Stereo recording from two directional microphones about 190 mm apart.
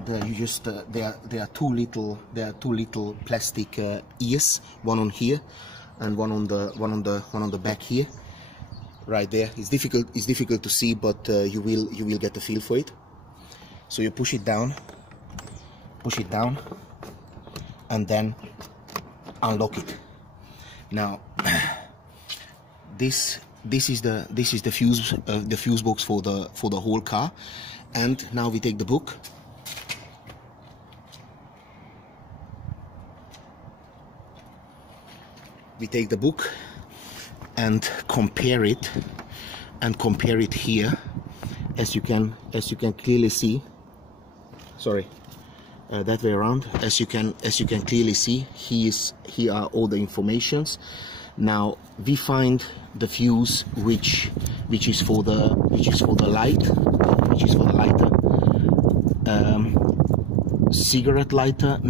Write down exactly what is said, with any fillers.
Uh, you just uh, there are there are two little there are two little plastic uh, ears, one on here and one on the one on the one on the back here, right there. It's difficult it's difficult to see, but uh, you will you will get a feel for it. So you push it down, push it down, and then unlock it. Now this this is the this is the fuse uh, the fuse box for the for the whole car. And now we take the book. We take the book and compare it and compare it here. As you can as you can clearly see, sorry, uh, that way around. As you can as you can clearly see, here is here are all the informations. Now we find the fuse which which is for the which is for the light, which is for the lighter, um, cigarette lighter.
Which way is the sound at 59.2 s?
35° left (ahead or behind).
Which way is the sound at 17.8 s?
35° left (ahead or behind).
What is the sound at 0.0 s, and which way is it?
Speech, 25° left (ahead or behind).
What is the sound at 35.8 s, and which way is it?
Speech, 50° left (ahead or behind).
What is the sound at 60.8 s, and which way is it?
Speech, 30° left (ahead or behind).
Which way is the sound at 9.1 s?
35° left (ahead or behind).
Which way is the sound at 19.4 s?
35° left (ahead or behind).